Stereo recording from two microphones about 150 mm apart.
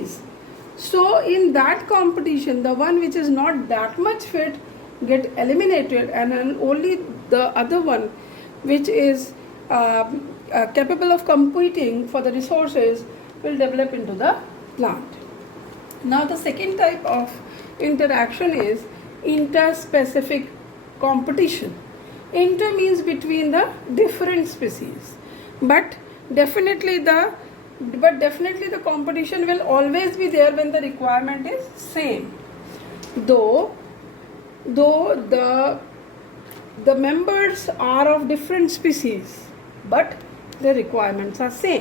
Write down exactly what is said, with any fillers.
So in that competition, the one which is not that much fit get eliminated, and then only the other one which is uh, uh, capable of competing for the resources will develop into the plant. Now the second type of interaction is interspecific competition. Inter means between the different species, but definitely the but definitely the competition will always be there when the requirement is same. Though though the the members are of different species, but the requirements are same.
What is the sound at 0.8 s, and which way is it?
A woman's voice, 65° left (ahead or behind).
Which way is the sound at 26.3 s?
75° left (ahead or behind).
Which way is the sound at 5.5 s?
60° left (ahead or behind).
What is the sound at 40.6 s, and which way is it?
A woman's voice, 50° left (ahead or behind).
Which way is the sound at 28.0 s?
60° left (ahead or behind).